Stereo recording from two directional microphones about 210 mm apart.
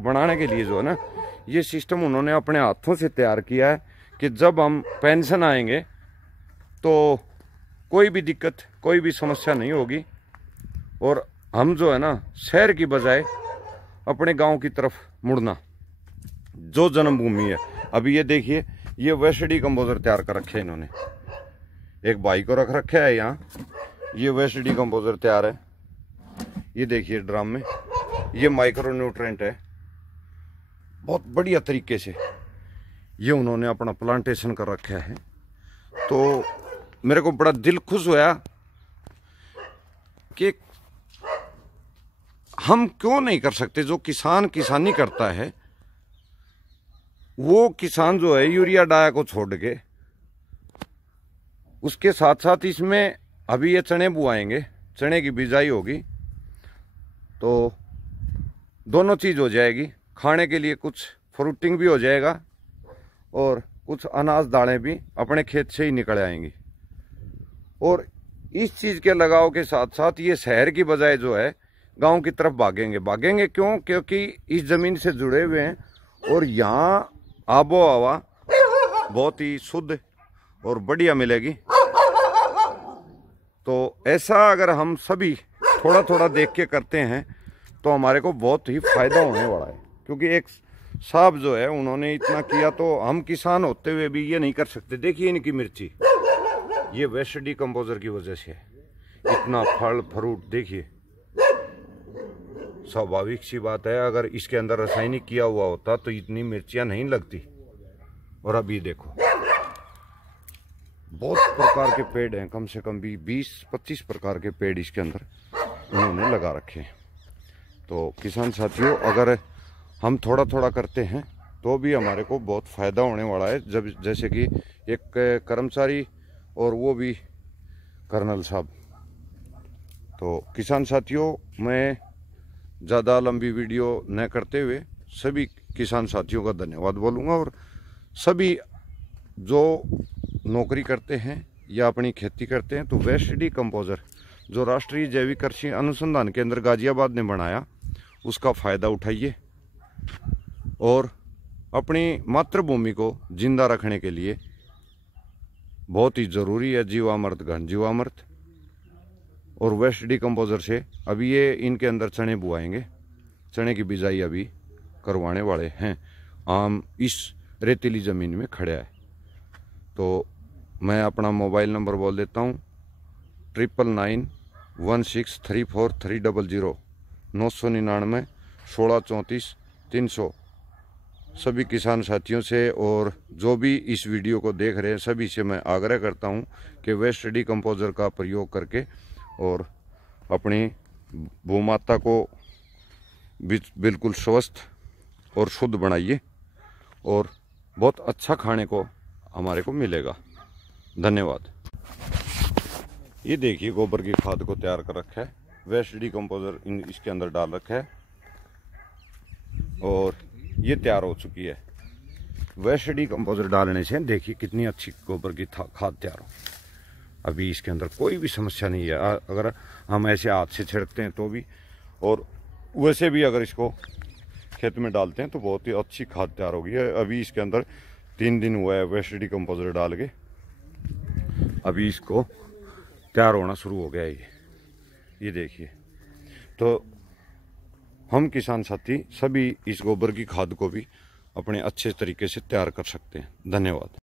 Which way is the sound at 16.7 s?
Centre (ahead or behind).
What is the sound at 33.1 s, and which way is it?
Speech, 5° right (ahead or behind).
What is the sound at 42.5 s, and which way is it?
Speech, 5° right (ahead or behind).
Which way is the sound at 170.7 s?
5° right (ahead or behind).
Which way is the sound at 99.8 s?
10° right (ahead or behind).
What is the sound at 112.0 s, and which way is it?
Speech, 5° left (ahead or behind).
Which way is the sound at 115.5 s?
20° right (ahead or behind).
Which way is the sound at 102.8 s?
5° right (ahead or behind).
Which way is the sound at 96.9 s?
5° left (ahead or behind).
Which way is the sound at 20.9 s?
20° right (ahead or behind).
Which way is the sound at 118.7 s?
15° right (ahead or behind).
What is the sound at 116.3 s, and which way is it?
Speech, centre (ahead or behind).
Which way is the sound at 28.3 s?
Centre (ahead or behind).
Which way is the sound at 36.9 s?
Centre (ahead or behind).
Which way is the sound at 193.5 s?
Centre (ahead or behind).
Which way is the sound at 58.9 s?
10° right (ahead or behind).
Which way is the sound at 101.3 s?
45° right (ahead or behind).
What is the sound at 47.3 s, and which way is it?
Speech, centre (ahead or behind).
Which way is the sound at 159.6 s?
10° right (ahead or behind).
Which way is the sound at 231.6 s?
5° right (ahead or behind).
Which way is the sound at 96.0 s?
45° right (ahead or behind).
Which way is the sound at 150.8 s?
Centre (ahead or behind).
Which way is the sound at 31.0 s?
Centre (ahead or behind).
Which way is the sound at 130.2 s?
Centre (ahead or behind).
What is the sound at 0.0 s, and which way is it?
Speech, 5° right (ahead or behind).